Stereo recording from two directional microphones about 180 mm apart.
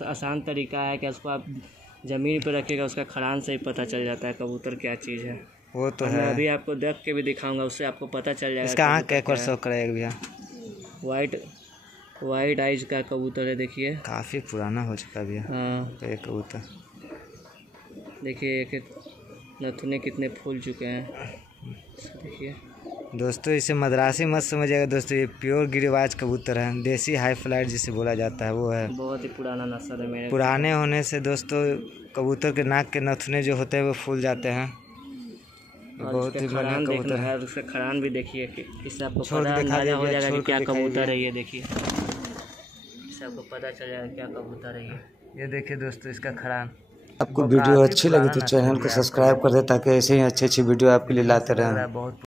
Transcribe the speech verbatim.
आसान तरीका है कि उसको आप ज़मीन पर रखिएगा, उसका खड़ान से ही पता चल जाता है कबूतर क्या चीज़ है। वो तो है, मैं अभी आपको देख के भी दिखाऊंगा, उससे आपको पता चल जाएगा। इसका आँख एक और शो करेगा भैया, वाइट वाइट आइज का कबूतर है, देखिए काफ़ी पुराना हो चुका भैया। हाँ तो ये कबूतर देखिए, एक एक नथुने कितने फूल चुके हैं, देखिए दोस्तों। इसे मद्रासी मत समझिएगा दोस्तों, ये प्योर गिरिबाज कबूतर है, देसी हाई फ्लाइट जिसे बोला जाता है वो है। बहुत ही पुराना नस्ल है मेरे। पुराने होने से दोस्तों कबूतर के नाक के नथुने जो होते हैं वो फूल जाते हैं। बहुत ही बढ़िया कबूतर है। उसका खड़ान भी देखिए, इससे आपको पता अंदाजा हो जाएगा कि क्या कबूतर है। ये देखिए, इससे आपको पता चल जाएगा क्या कबूतर है। ये देखिए दोस्तों इसका खड़ान। आपको वीडियो अच्छी लगी तो चैनल को सब्सक्राइब कर दे ताकि ऐसे ही अच्छी अच्छी वीडियो आपके लिए लाते रहें।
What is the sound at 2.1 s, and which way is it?
Speech, 35° right (ahead or behind).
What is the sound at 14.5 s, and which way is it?
Speech, 10° left (ahead or behind).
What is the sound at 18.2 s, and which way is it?
Speech, 65° right (ahead or behind).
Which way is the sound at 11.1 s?
50° right (ahead or behind).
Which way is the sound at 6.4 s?
45° right (ahead or behind).